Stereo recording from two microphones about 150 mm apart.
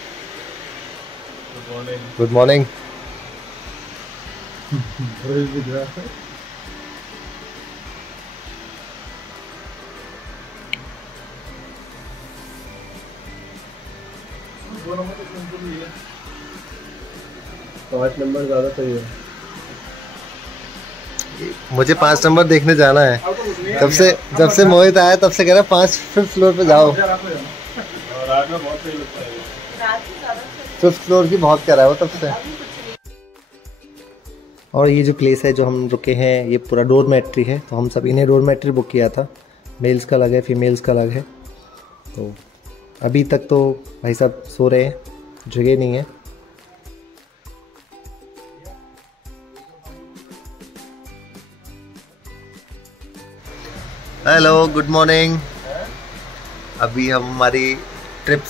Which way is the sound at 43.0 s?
50° left (ahead or behind).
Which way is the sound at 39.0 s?
45° left (ahead or behind).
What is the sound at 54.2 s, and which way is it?
Speech, 5° left (ahead or behind).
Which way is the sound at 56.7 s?
5° left (ahead or behind).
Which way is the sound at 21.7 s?
5° right (ahead or behind).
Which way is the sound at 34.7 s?
40° left (ahead or behind).